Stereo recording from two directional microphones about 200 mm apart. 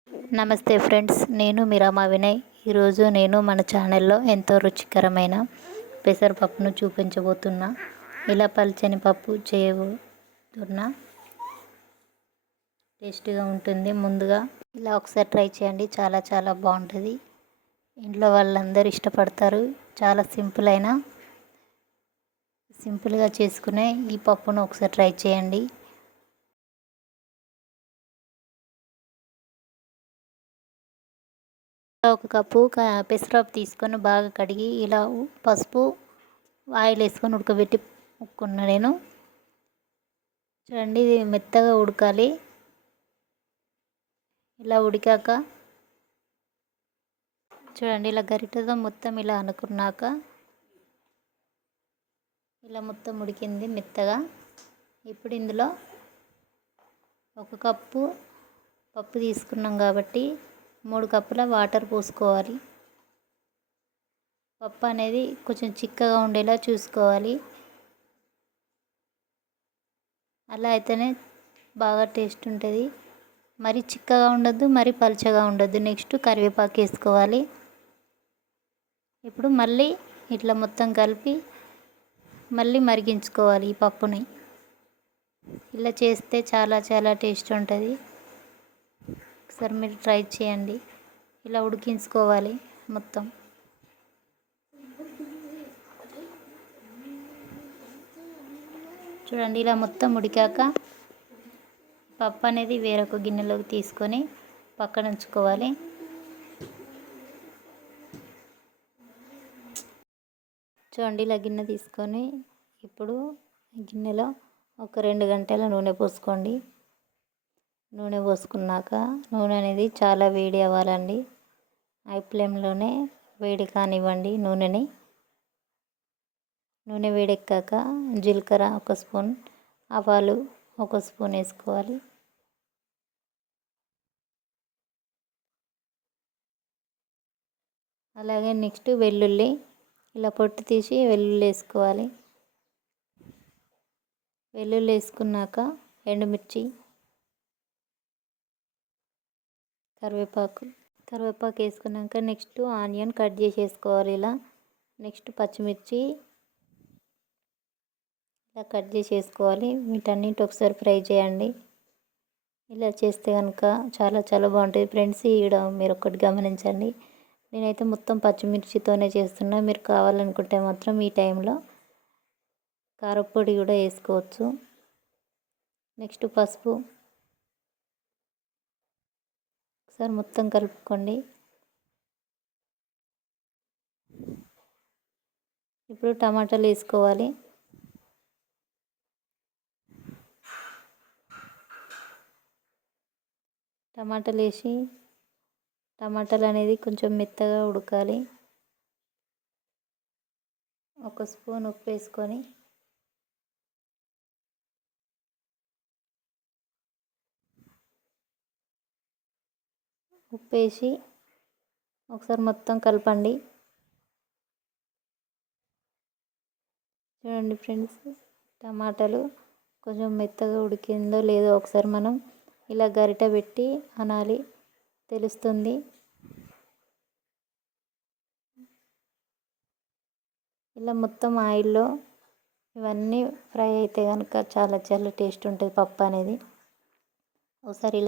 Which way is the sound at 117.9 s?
40° right (ahead or behind).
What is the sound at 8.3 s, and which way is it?
A woman's voice, 60° right (ahead or behind).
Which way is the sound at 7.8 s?
5° left (ahead or behind).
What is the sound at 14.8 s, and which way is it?
A woman's voice, 45° right (ahead or behind).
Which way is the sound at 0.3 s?
60° right (ahead or behind).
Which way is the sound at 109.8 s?
30° right (ahead or behind).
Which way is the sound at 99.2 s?
30° right (ahead or behind).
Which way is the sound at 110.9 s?
45° right (ahead or behind).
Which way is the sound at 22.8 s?
45° right (ahead or behind).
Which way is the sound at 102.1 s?
35° right (ahead or behind).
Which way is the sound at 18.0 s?
50° right (ahead or behind).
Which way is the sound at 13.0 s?
55° right (ahead or behind).